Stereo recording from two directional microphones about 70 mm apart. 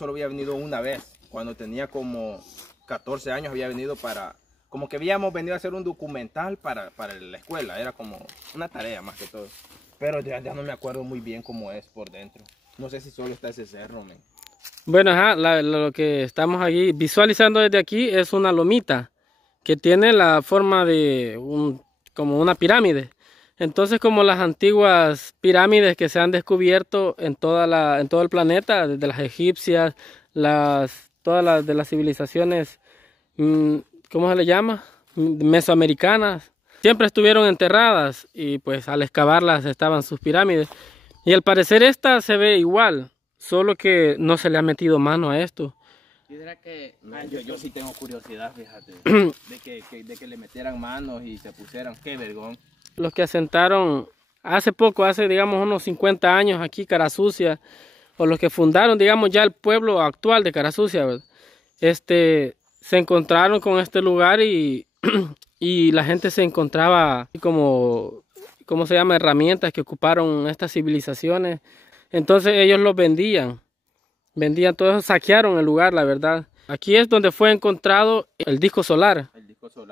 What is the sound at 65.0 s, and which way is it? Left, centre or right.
Speech, centre.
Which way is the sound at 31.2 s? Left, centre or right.
Right.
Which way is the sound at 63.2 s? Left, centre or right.
Centre.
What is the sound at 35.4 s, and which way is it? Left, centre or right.
Speech, centre.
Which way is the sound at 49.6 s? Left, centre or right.
Right.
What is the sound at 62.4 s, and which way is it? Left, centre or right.
Speech, right.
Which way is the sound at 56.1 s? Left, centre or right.
Centre.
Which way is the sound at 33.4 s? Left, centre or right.
Centre.